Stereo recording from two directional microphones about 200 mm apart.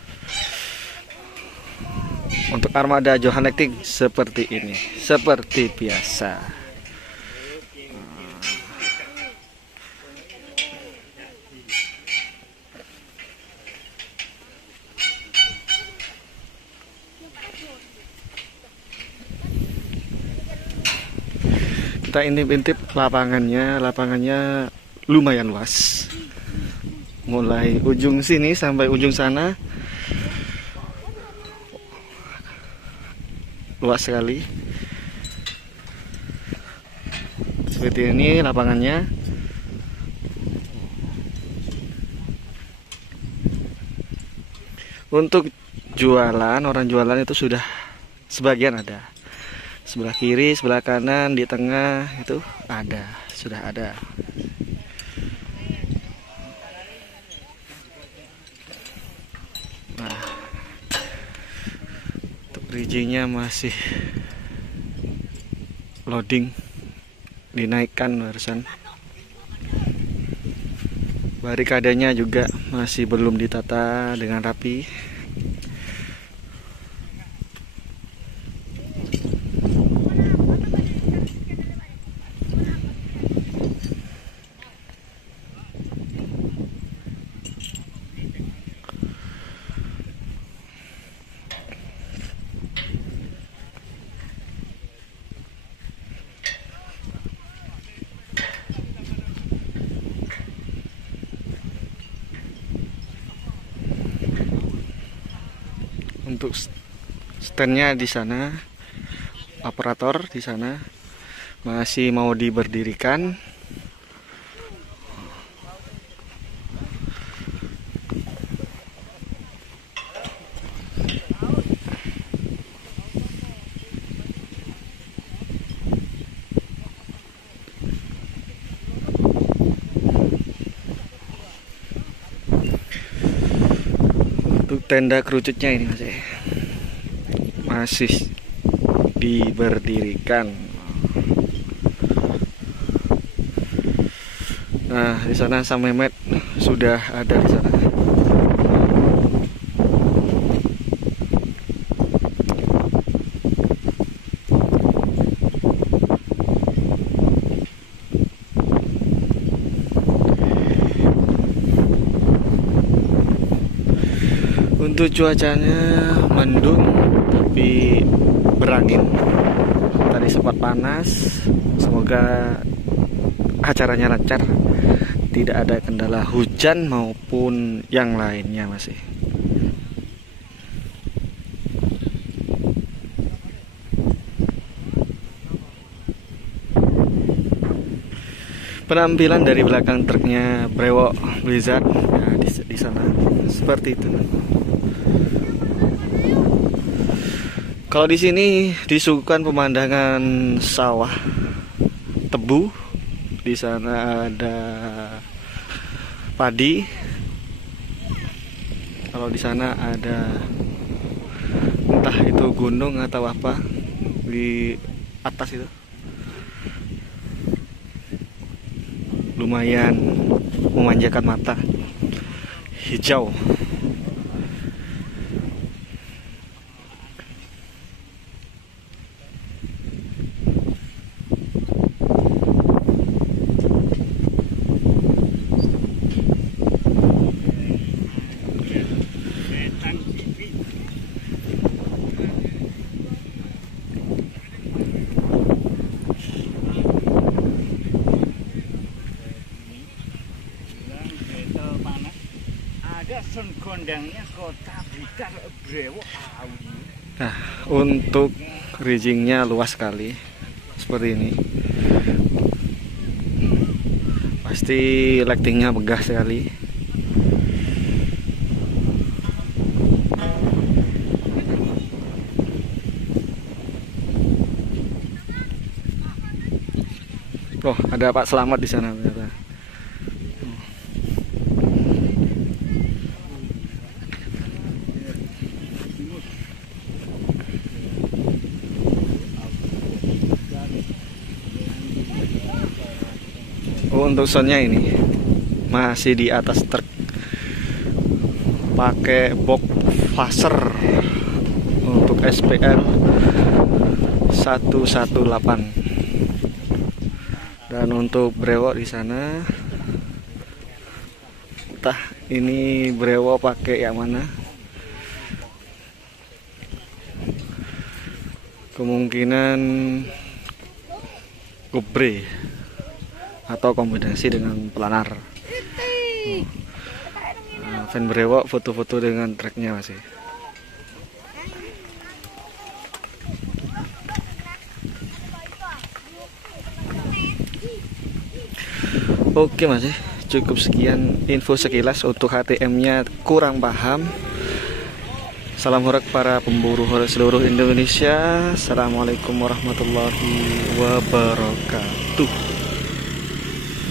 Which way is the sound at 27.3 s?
Centre (ahead or behind).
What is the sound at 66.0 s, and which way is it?
Speech, 5° right (ahead or behind).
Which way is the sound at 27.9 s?
15° left (ahead or behind).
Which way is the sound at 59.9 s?
5° left (ahead or behind).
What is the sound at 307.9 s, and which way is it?
Speech, centre (ahead or behind).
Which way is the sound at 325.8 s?
50° right (ahead or behind).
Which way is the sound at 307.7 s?
10° left (ahead or behind).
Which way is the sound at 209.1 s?
Centre (ahead or behind).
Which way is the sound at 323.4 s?
10° right (ahead or behind).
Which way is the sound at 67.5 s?
10° right (ahead or behind).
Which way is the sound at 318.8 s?
5° right (ahead or behind).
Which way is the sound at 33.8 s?
10° right (ahead or behind).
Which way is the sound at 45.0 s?
10° right (ahead or behind).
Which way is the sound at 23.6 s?
10° right (ahead or behind).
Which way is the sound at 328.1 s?
5° right (ahead or behind).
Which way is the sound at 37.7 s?
Centre (ahead or behind).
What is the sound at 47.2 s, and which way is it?
Speech, 10° right (ahead or behind).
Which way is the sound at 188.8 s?
5° right (ahead or behind).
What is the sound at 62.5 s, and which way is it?
Speech, centre (ahead or behind).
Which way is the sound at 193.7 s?
20° right (ahead or behind).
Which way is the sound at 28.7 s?
10° right (ahead or behind).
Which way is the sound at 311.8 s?
10° right (ahead or behind).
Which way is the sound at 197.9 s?
5° right (ahead or behind).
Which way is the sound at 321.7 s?
5° right (ahead or behind).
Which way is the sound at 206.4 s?
5° right (ahead or behind).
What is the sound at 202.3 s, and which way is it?
Speech, centre (ahead or behind).